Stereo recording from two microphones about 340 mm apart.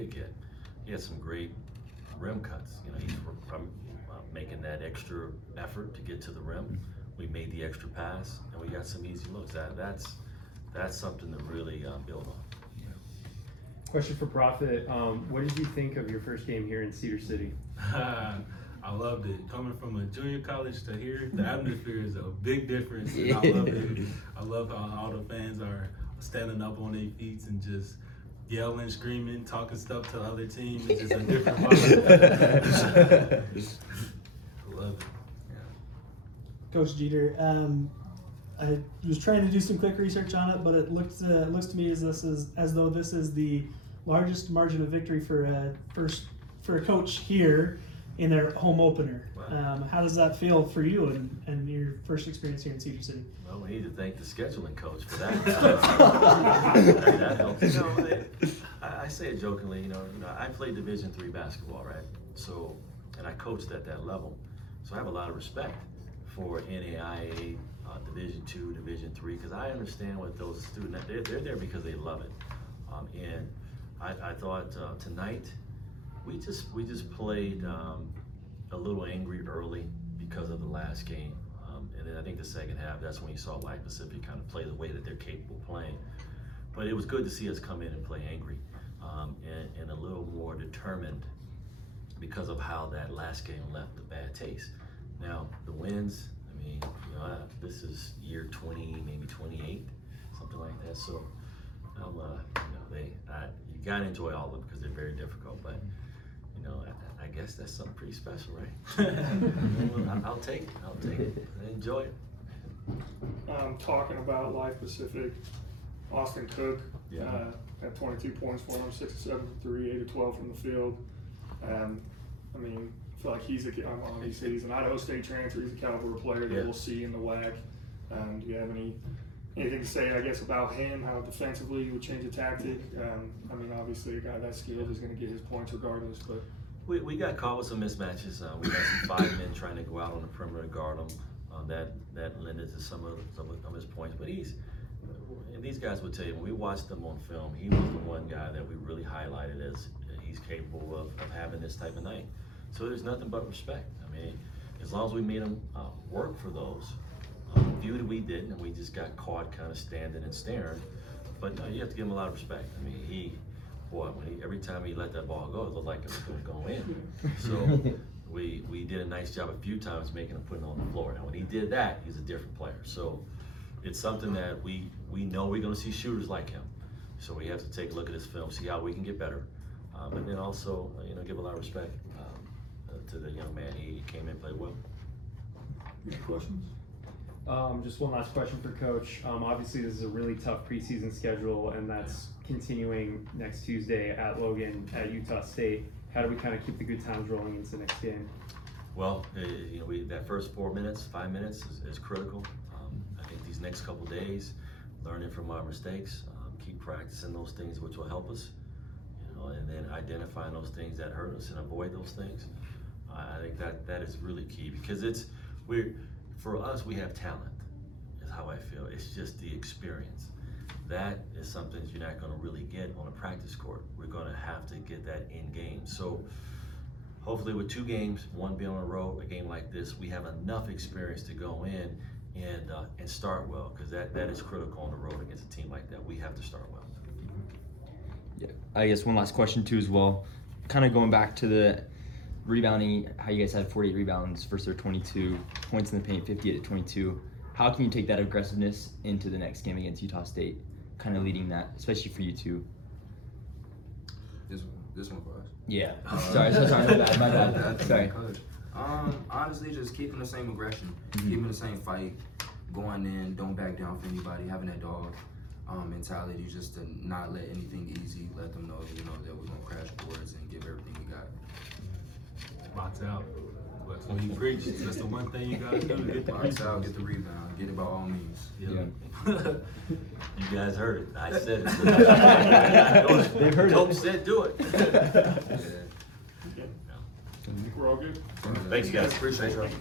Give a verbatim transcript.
Get. He had some great rim cuts. You know, he's from uh, making that extra effort to get to the rim. We made the extra pass, and we got some easy looks. That that's that's something to really uh, build on. Yeah. Question for Prophet. Um, what did you think of your first game here in Cedar City? I loved it. Coming from a junior college to here, the atmosphere is a big difference, and I love it. I love how all the fans are standing up on their feet and just yelling, screaming, talking stuff to the other team. It's just a different vibe. I love it. Yeah. Coach Jeter, um, I was trying to do some quick research on it, but it looks uh, looks to me as this is as though this is the largest margin of victory for a first for a coach here in their home opener. Wow. Um, how does that feel for you and, and your first experience here in Cedar City? Well, we need to thank the scheduling coach for that. that, that helps. You know, it, I, I say it jokingly. You know, you know, I played Division three basketball, right? So, and I coached at that level. So I have a lot of respect for N A I A, uh, Division two, Division three, because I understand what those students, they're, they're there because they love it. Um, and I, I thought uh, tonight, We just we just played um, a little angry early because of the last game, um, and then I think the second half, that's when you saw Light Pacific kind of play the way that they're capable of playing. But it was good to see us come in and play angry um, and, and a little more determined because of how that last game left a bad taste. Now the wins, I mean, you know, uh, this is year twenty, maybe twenty-eight, something like that. So I'm, uh, you know, they I, you gotta enjoy all of them because they're very difficult, but. You know, I, I guess that's something pretty special, right? I'll take it. I'll take it. Enjoy it. Um, talking about Light Pacific, Austin Cook yeah. uh, had twenty-two points for him, six to seven from three, eight to twelve from the field. Um, I mean, I feel like he's a. I'm on he's, he's an Idaho State transfer. He's a caliber player that yeah. we'll see in the W A C. Um, do you have any? Anything to say, I guess, about him, how defensively you would change a tactic? Um, I mean, obviously, a guy that skilled is going to get his points regardless. But we, we got caught with some mismatches. Uh, we had some five men trying to go out on the perimeter and guard him. Uh, that that lended to some of some of his points. But he's and these guys would tell you when we watched them on film, he was the one guy that we really highlighted as he's capable of, of having this type of night. So there's nothing but respect. I mean, as long as we made him uh, work for those. Um, few that we didn't, and we just got caught kind of standing and staring. But no, you have to give him a lot of respect. I mean, he, boy, when he, every time he let that ball go, it looked like it was going to go in. So we we did a nice job a few times making him put it on the floor. Now, when he did that, he's a different player. So it's something that we we know we're going to see shooters like him. So we have to take a look at his film, see how we can get better, um, and then also, you know, give a lot of respect um, uh, to the young man. He came in and played well. Any questions? Um, just one last question for Coach. Um, obviously, this is a really tough preseason schedule, and that's continuing next Tuesday at Logan at Utah State. How do we kind of keep the good times rolling into the next game? Well, uh, you know, we, that first four minutes, five minutes is, is critical. Um, I think these next couple days, learning from our mistakes, um, keep practicing those things which will help us, you know, and then identifying those things that hurt us and avoid those things. Uh, I think that that is really key because it's we're. For us, we have talent, is how I feel. It's just the experience. That is something that you're not going to really get on a practice court. We're going to have to get that in game. So hopefully with two games, one being on the road, a game like this, we have enough experience to go in and uh, and start well, because that, that is critical on the road against a team like that. We have to start well. Yeah, I guess one last question too as well. Kind of going back to the rebounding, how you guys had forty-eight rebounds versus their twenty-two points in the paint, fifty-eight to twenty-two. How can you take that aggressiveness into the next game against Utah State, kind of leading that, especially for you two? This one, this one for us. Yeah. Um, sorry, so sorry, my bad, my bad. Sorry. Um, honestly, just keeping the same aggression, mm-hmm. keeping the same fight, going in, don't back down for anybody, having that dog um, mentality, just to not let anything easy, let them know, you know, that we're gonna crash boards and give everything we got. Box out. That's what he preaches. That's the one thing you gotta do. Get the box out, get the rebound, get it by all means. Yeah. You guys heard it. I said it. They've heard Coach it. said do it. Yeah. Yeah. We're all good. Thanks, guys. Appreciate you.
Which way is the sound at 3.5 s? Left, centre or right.
Centre.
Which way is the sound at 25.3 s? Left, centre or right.
Centre.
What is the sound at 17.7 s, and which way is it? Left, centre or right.
A man's voice, centre.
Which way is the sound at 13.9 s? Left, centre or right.
Left.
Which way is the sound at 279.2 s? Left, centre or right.
Centre.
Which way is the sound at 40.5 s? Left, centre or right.
Right.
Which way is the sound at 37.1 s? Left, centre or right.
Right.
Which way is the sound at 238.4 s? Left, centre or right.
Left.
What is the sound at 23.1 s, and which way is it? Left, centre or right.
A man's voice, left.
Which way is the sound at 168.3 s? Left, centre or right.
Centre.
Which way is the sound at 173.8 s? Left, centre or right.
Centre.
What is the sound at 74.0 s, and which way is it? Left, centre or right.
Speech, centre.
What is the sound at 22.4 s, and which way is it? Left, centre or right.
A man's voice, centre.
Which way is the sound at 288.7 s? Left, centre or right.
Centre.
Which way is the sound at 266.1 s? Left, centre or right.
Centre.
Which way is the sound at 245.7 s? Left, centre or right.
Left.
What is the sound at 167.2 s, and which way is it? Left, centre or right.
Speech, left.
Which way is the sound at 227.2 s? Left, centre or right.
Centre.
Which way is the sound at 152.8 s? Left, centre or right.
Centre.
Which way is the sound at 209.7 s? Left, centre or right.
Centre.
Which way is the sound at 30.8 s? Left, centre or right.
Left.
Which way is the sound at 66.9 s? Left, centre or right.
Centre.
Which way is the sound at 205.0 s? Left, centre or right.
Centre.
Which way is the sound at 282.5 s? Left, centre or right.
Left.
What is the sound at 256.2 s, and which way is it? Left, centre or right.
Speech, left.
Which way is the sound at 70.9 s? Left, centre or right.
Centre.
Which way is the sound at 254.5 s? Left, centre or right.
Centre.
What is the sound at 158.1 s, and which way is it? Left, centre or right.
Speech, centre.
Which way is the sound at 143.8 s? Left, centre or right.
Centre.